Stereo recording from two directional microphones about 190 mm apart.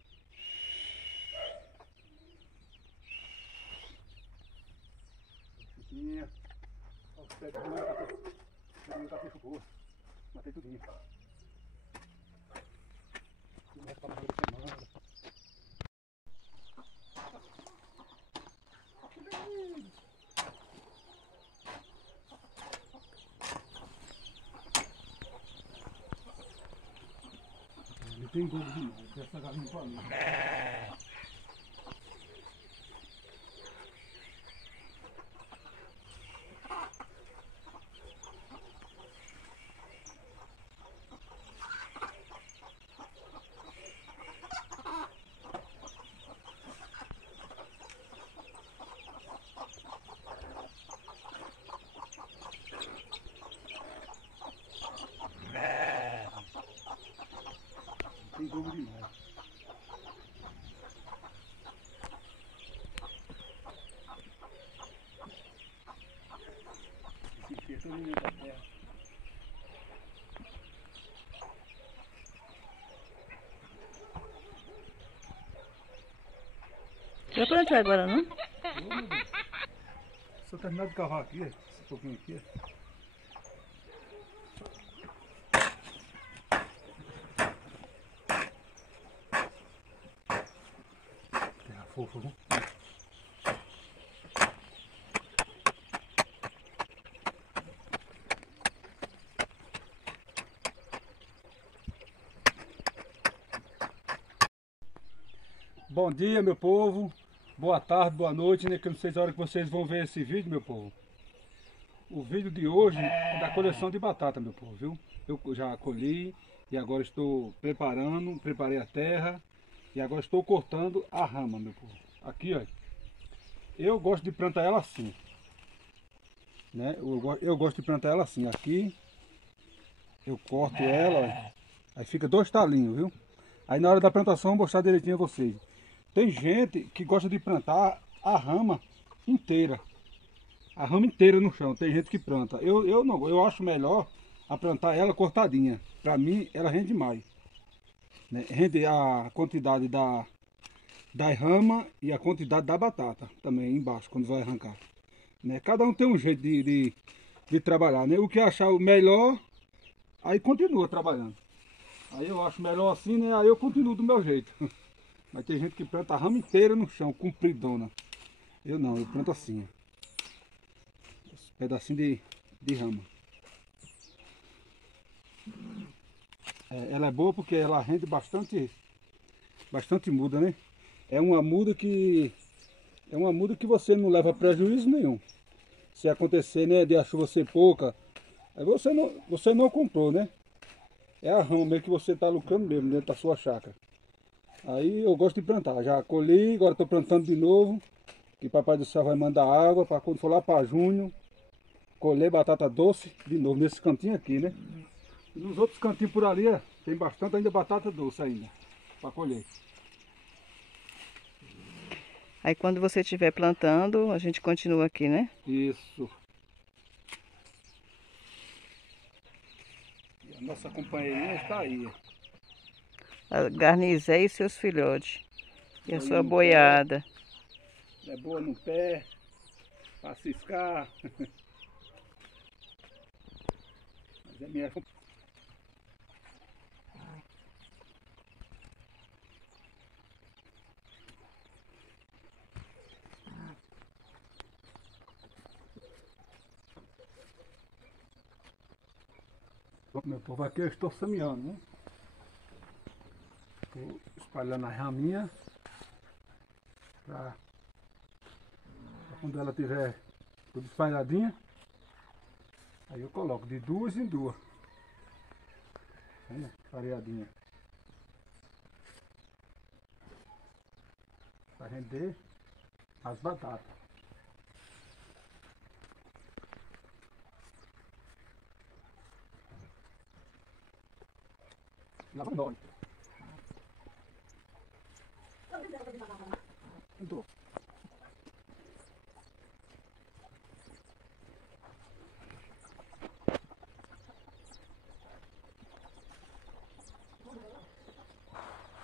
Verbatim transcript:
Chiquinha. Olha os pés do meu capricho boa. Matei tudinho. Começa para morrer da semana. Ele tem gosto demais, essa galinha para mim. Tem gosto demais. Esse feto é o menino da terra. Já pra onde vai agora, não? Se eu terminar de cavar aqui, esse pouquinho aqui. Fofo, né? Bom dia, meu povo. Boa tarde, boa noite, né? Que eu não sei a hora que vocês vão ver esse vídeo, meu povo. O vídeo de hoje é da coleção de batata, meu povo, viu? Eu já colhi e agora estou preparando, preparei a terra. E agora estou cortando a rama, meu povo. Aqui, ó. Eu gosto de plantar ela assim. Né? Eu, eu gosto de plantar ela assim. Aqui. Eu corto ela, ó. Aí fica dois talinhos, viu? Aí na hora da plantação eu vou mostrar direitinho a vocês. Tem gente que gosta de plantar a rama inteira. A rama inteira no chão. Tem gente que planta. Eu, eu não. Eu acho melhor a plantar ela cortadinha. Pra mim, ela rende mais. Né, rende a quantidade da, da rama e a quantidade da batata também embaixo, quando vai arrancar. Né, cada um tem um jeito de, de, de trabalhar, né? O que achar o melhor, aí continua trabalhando. Aí eu acho melhor assim, né? Aí eu continuo do meu jeito. Mas tem gente que planta a rama inteira no chão, compridona. Eu não, eu planto assim. Esse pedacinho de, de rama. É, ela é boa porque ela rende bastante, bastante muda, né? É uma muda que é uma muda que você não leva prejuízo nenhum. Se acontecer, né, de a chuva ser pouca, aí você não, você não comprou, né? É a rama mesmo que você está lucrando mesmo dentro da sua chácara. Aí eu gosto de plantar. Já colhi, agora estou plantando de novo. Que Papai do Céu vai mandar água para quando for lá para junho colher batata doce de novo nesse cantinho aqui, né? E nos outros cantinhos por ali, tem bastante ainda batata doce ainda, para colher. Aí quando você estiver plantando, a gente continua aqui, né? Isso. E a nossa companheirinha está aí. A Garnizé e seus filhotes. E a sua boiada. É boa no pé, para ciscar. Mas é minha... Meu povo, aqui eu estou semeando, né? Estou espalhando a raminha para quando ela tiver tudo espalhadinha, aí eu coloco de duas em duas, né? Pareadinha, para render as batatas. Lavando óleo. Entrou.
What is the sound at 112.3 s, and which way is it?
A man's voice, 20° right (ahead or behind).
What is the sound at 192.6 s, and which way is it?
Speech, 25° right (ahead or behind).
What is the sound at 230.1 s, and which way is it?
Speech, 20° right (ahead or behind).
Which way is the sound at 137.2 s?
30° right (ahead or behind).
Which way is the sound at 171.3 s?
45° right (ahead or behind).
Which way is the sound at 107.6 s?
25° right (ahead or behind).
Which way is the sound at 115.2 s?
30° right (ahead or behind).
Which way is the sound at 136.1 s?
30° right (ahead or behind).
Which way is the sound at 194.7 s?
25° right (ahead or behind).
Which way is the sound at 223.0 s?
10° left (ahead or behind).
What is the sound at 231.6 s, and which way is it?
Chicken, 15° right (ahead or behind).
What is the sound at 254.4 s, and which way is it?
Speech, 5° right (ahead or behind).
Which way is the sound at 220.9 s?
30° right (ahead or behind).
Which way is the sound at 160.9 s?
35° right (ahead or behind).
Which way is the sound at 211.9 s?
5° left (ahead or behind).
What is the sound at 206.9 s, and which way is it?
Speech, 25° right (ahead or behind).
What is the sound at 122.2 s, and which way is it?
Speech, 20° right (ahead or behind).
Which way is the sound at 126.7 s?
25° right (ahead or behind).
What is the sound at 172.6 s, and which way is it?
Speech, 35° right (ahead or behind).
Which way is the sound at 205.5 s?
15° right (ahead or behind).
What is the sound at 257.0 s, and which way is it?
Speech, 10° right (ahead or behind).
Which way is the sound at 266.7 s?
10° left (ahead or behind).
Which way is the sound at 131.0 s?
40° right (ahead or behind).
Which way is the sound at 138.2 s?
35° right (ahead or behind).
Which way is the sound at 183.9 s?
30° right (ahead or behind).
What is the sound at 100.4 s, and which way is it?
Vehicle, centre (ahead or behind).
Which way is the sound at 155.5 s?
40° right (ahead or behind).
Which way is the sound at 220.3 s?
45° right (ahead or behind).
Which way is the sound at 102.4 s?
20° right (ahead or behind).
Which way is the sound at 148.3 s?
35° right (ahead or behind).